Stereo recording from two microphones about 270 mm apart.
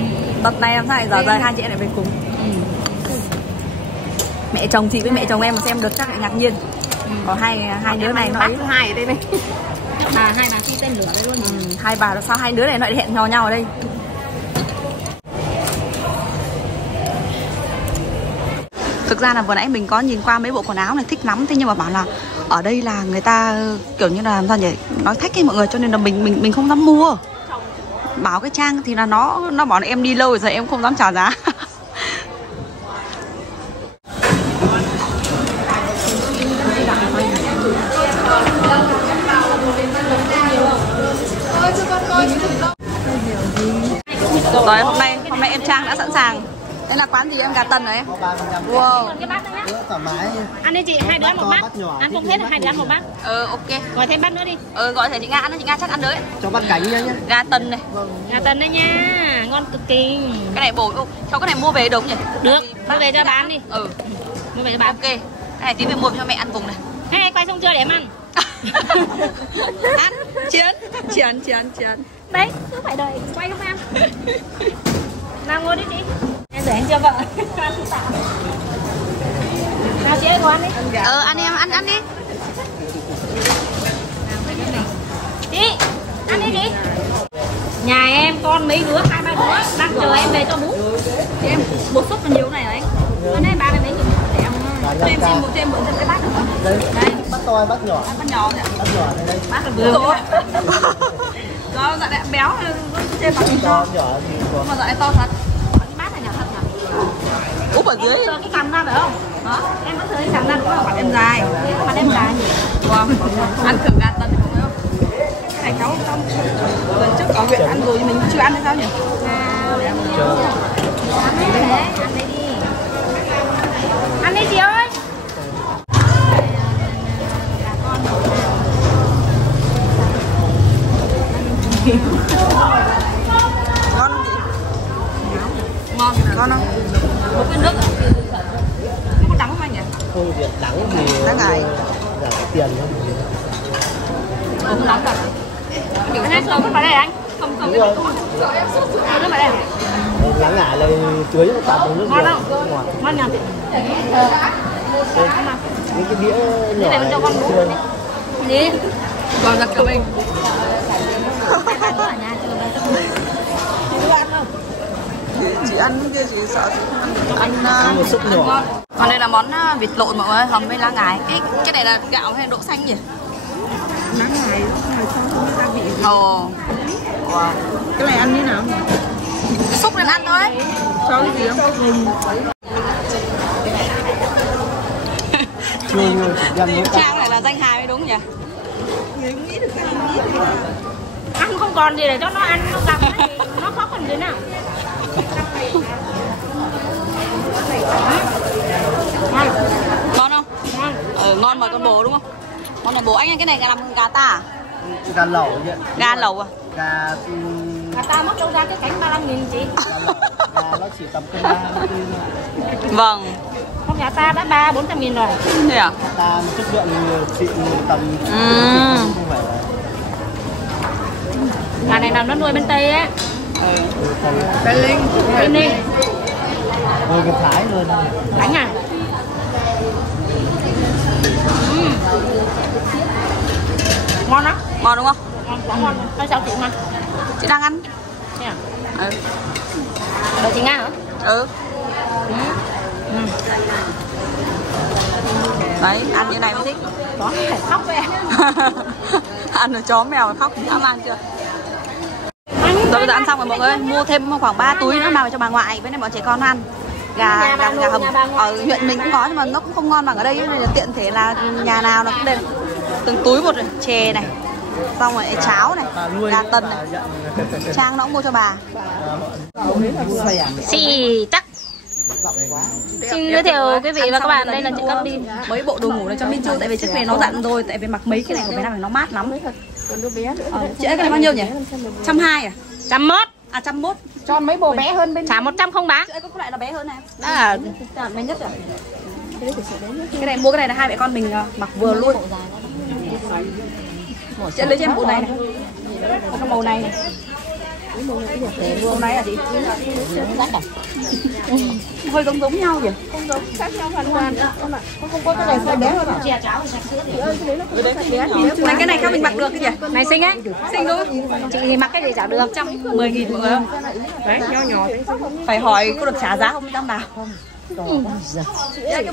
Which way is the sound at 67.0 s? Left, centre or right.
Right.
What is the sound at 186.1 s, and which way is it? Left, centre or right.
Speech, centre.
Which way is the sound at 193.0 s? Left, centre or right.
Right.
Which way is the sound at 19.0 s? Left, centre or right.
Centre.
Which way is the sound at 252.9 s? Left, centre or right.
Centre.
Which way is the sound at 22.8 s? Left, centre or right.
Centre.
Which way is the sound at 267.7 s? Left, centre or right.
Centre.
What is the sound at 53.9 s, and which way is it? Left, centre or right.
A woman's voice, right.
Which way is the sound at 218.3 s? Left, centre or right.
Centre.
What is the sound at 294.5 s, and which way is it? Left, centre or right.
A woman's voice, centre.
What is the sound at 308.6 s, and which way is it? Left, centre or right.
A woman's voice, centre.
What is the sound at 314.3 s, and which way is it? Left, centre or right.
Speech, right.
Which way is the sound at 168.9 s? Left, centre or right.
Centre.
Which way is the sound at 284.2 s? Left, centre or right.
Centre.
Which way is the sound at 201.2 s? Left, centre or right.
Right.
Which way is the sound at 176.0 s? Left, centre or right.
Centre.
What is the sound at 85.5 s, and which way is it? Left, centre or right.
Speech, centre.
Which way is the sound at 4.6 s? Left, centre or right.
Centre.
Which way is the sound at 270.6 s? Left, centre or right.
Centre.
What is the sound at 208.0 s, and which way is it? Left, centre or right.
Speech, centre.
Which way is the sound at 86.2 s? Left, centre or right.
Centre.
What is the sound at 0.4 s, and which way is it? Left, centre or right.
A woman's voice, centre.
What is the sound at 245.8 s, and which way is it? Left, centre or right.
Speech, centre.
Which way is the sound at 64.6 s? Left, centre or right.
Right.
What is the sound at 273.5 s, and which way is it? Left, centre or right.
A woman's voice, centre.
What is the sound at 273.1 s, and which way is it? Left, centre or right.
Speech, centre.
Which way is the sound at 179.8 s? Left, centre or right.
Centre.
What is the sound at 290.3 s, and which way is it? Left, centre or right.
A woman's voice, centre.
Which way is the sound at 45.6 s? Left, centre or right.
Centre.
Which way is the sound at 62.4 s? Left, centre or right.
Right.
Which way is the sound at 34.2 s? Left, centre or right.
Centre.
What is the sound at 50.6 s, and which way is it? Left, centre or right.
A woman's voice, right.